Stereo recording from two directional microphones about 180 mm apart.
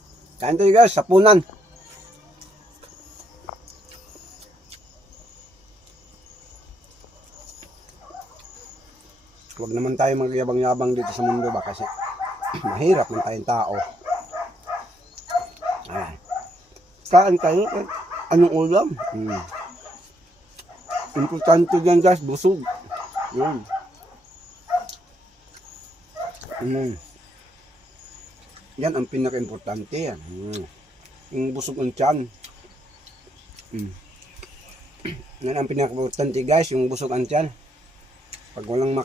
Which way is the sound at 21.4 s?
35° right (ahead or behind).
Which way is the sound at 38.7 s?
35° right (ahead or behind).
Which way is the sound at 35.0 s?
35° right (ahead or behind).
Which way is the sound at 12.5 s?
35° right (ahead or behind).